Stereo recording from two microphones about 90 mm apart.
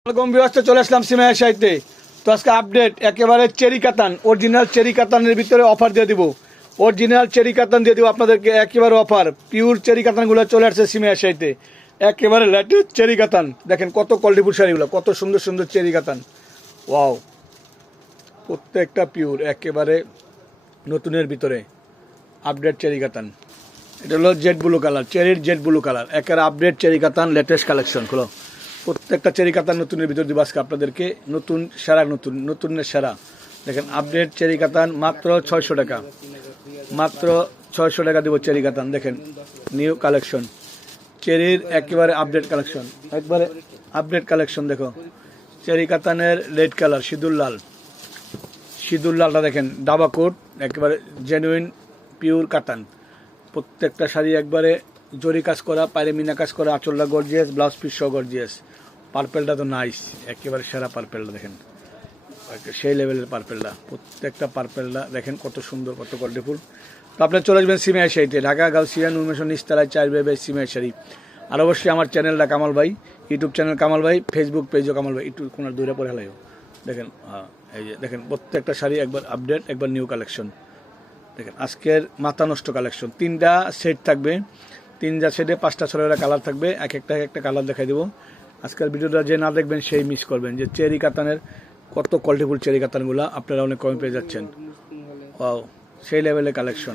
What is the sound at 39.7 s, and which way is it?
A man's voice, centre (ahead or behind).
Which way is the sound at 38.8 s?
10° left (ahead or behind).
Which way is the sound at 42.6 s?
20° left (ahead or behind).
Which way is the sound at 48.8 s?
20° left (ahead or behind).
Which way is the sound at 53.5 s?
15° left (ahead or behind).